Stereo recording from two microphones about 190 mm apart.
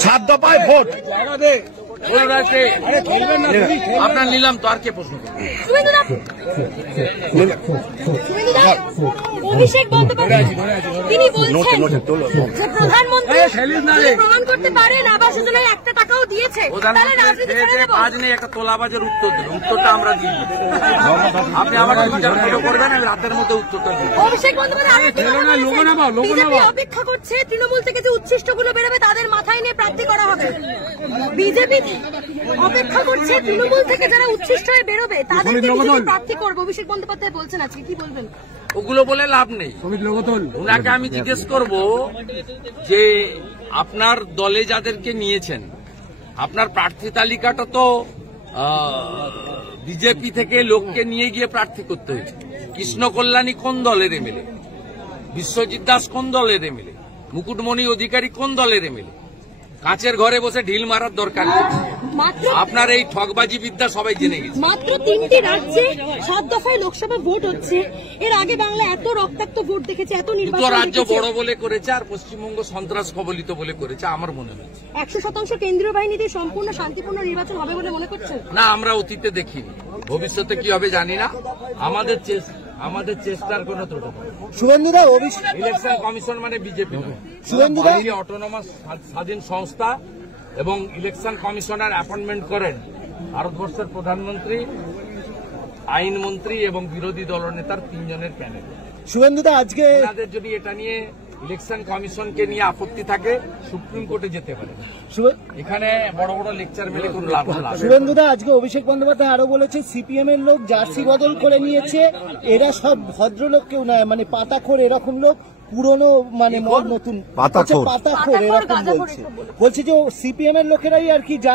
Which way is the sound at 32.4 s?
55° right (ahead or behind).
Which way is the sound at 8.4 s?
45° right (ahead or behind).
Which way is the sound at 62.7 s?
5° left (ahead or behind).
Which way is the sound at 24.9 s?
25° right (ahead or behind).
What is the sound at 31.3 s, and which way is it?
Speech, 20° right (ahead or behind).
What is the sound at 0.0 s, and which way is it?
A man's voice, 50° right (ahead or behind).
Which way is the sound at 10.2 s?
55° right (ahead or behind).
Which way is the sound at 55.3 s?
5° left (ahead or behind).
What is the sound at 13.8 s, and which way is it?
Speech, 30° right (ahead or behind).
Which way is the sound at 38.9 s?
10° left (ahead or behind).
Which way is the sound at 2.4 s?
50° right (ahead or behind).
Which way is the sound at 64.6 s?
30° right (ahead or behind).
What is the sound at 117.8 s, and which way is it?
Speech, 35° right (ahead or behind).